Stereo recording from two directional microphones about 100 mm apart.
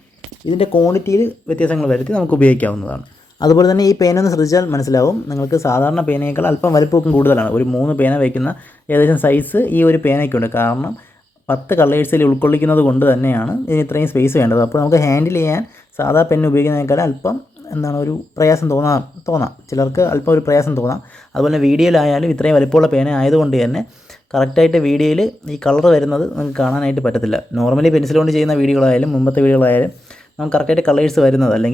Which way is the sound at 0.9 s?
30° left (ahead or behind).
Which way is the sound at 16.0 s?
25° left (ahead or behind).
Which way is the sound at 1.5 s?
10° left (ahead or behind).